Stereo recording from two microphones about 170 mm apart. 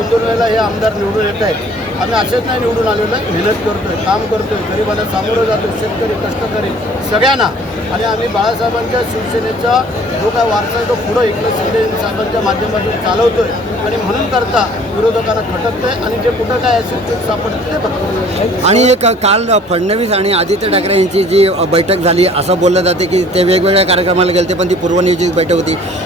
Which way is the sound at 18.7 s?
40° right (ahead or behind).